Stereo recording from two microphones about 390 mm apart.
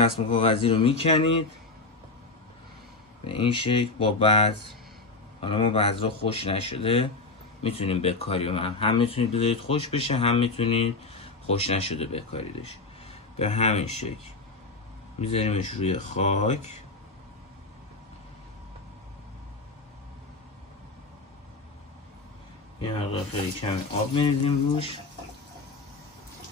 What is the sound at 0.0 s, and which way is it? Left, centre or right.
Speech, centre.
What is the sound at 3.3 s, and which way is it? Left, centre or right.
Speech, centre.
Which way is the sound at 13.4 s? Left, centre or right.
Centre.